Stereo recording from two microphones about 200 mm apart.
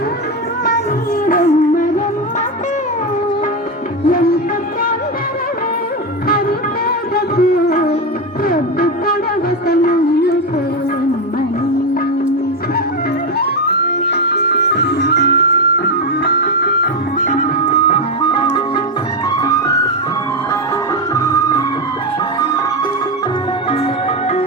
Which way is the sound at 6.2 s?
50° left (ahead or behind).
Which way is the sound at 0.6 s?
45° left (ahead or behind).